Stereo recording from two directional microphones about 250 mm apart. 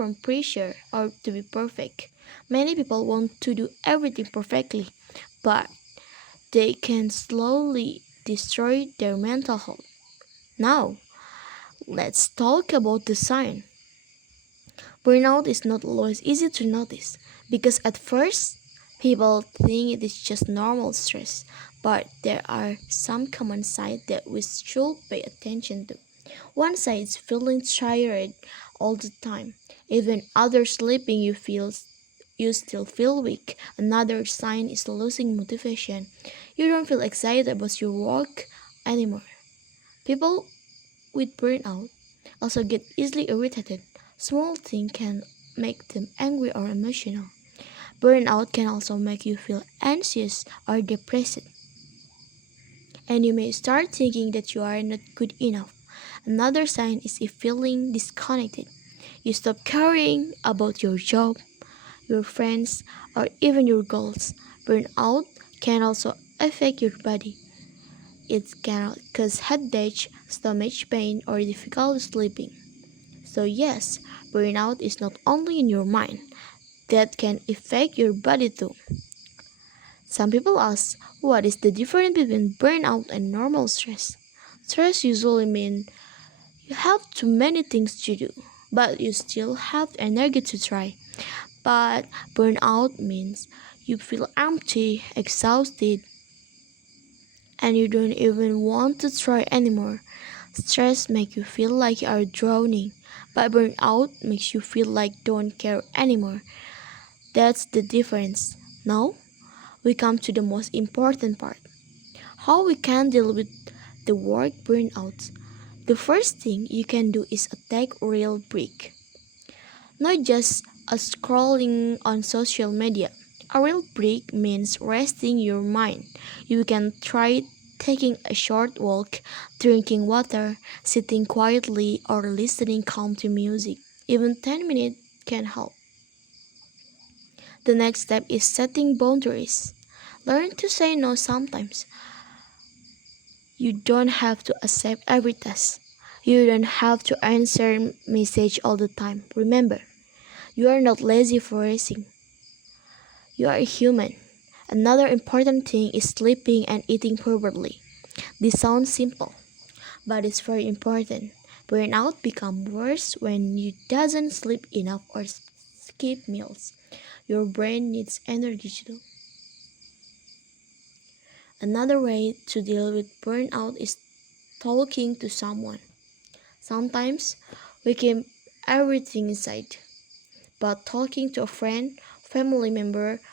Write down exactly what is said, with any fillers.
from pressure or to be perfect. Many people want to do everything perfectly, but they can slowly destroy their mental health. Now, let's talk about the sign. Burnout is not always easy to notice because at first people think it is just normal stress, but there are some common signs that we should pay attention to. One side is feeling tired all the time. Even after sleeping, you feel you still feel weak. Another sign is losing motivation. You don't feel excited about your work anymore. People with burnout also get easily irritated. Small things can make them angry or emotional. Burnout can also make you feel anxious or depressed, and you may start thinking that you are not good enough. Another sign is if feeling disconnected. You stop caring about your job, your friends, or even your goals. Burnout can also affect your body. It can cause headache, stomach pain, or difficulty sleeping. So yes, burnout is not only in your mind, that can affect your body too. Some people ask, what is the difference between burnout and normal stress? Stress usually means you have too many things to do, but you still have energy to try. But burnout means you feel empty, exhausted, and you don't even want to try anymore. Stress makes you feel like you are drowning, but burnout makes you feel like you don't care anymore. That's the difference. Now, we come to the most important part. How we can deal with the work burnout. The first thing you can do is take a real break. Not just a scrolling on social media. A real break means resting your mind. You can try taking a short walk, drinking water, sitting quietly, or listening calm to music. Even ten minutes can help. The next step is setting boundaries. Learn to say no sometimes. You don't have to accept every task. You don't have to answer message all the time. Remember, you are not lazy for resting. You are a human. Another important thing is sleeping and eating properly. This sounds simple, but it's very important. Burnout becomes worse when you doesn't sleep enough or skip meals. Your brain needs energy too. Another way to deal with burnout is talking to someone. Sometimes we keep everything inside, but talking to a friend, family member,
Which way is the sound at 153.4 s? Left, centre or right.
Right.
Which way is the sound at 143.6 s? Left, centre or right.
Right.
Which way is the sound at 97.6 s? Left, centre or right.
Right.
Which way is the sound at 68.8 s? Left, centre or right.
Right.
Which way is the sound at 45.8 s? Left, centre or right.
Right.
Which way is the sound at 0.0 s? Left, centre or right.
Right.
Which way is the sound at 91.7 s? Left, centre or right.
Right.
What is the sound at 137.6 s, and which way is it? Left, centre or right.
Speech, right.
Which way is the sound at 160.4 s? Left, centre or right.
Right.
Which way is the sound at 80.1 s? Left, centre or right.
Right.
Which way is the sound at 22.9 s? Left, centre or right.
Right.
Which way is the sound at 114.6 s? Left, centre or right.
Right.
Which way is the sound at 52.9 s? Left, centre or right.
Right.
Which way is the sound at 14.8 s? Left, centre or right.
Right.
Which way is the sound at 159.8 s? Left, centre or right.
Right.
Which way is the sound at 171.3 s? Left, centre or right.
Right.